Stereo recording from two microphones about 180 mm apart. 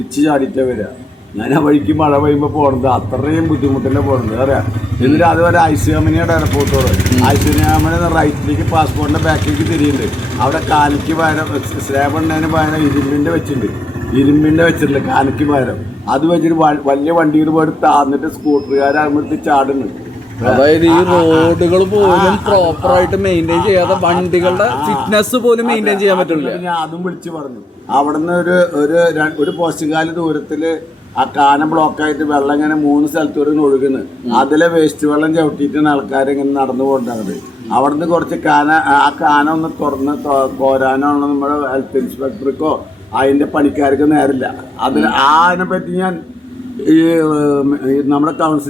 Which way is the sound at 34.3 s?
5° right (ahead or behind).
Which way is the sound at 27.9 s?
5° right (ahead or behind).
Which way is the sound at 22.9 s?
35° right (ahead or behind).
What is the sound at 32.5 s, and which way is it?
A man's voice, 5° right (ahead or behind).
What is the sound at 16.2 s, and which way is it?
A man's voice, 5° right (ahead or behind).